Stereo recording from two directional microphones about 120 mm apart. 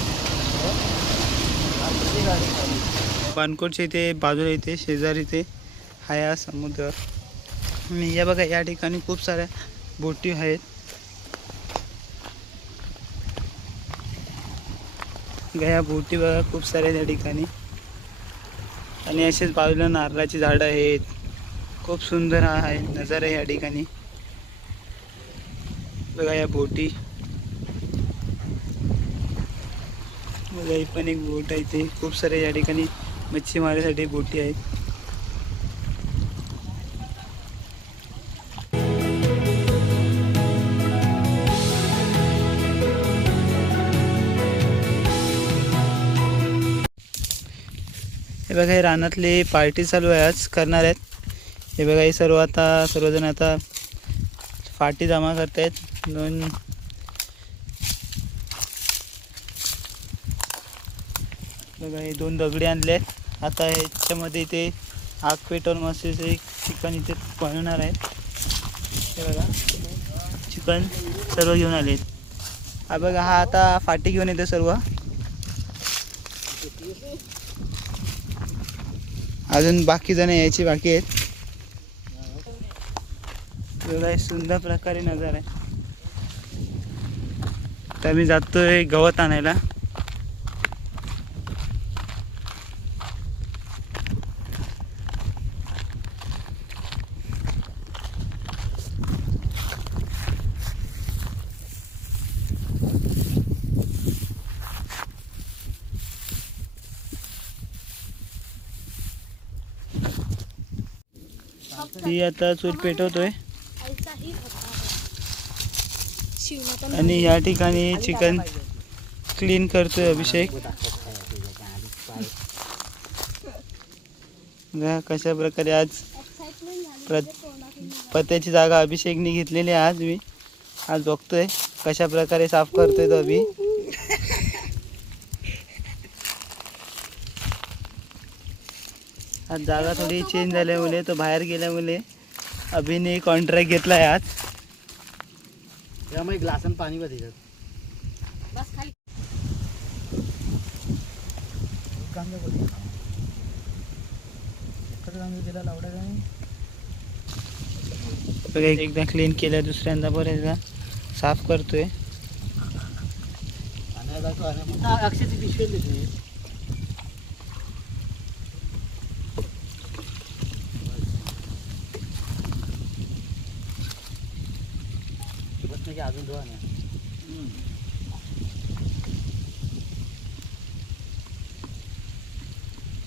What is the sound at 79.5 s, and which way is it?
Speech, centre (ahead or behind).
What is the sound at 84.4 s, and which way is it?
Speech, 40° right (ahead or behind).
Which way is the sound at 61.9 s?
15° right (ahead or behind).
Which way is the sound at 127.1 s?
10° left (ahead or behind).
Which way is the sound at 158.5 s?
20° left (ahead or behind).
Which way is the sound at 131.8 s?
5° left (ahead or behind).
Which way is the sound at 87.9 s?
Centre (ahead or behind).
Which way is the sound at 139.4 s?
15° right (ahead or behind).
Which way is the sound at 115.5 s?
65° left (ahead or behind).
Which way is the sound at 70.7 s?
10° right (ahead or behind).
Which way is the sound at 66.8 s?
20° right (ahead or behind).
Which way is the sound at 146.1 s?
20° left (ahead or behind).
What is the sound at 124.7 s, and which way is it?
Speech, 10° left (ahead or behind).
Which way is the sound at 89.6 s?
5° right (ahead or behind).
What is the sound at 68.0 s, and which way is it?
Walk, centre (ahead or behind).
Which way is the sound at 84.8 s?
55° right (ahead or behind).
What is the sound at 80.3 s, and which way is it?
Speech, 15° right (ahead or behind).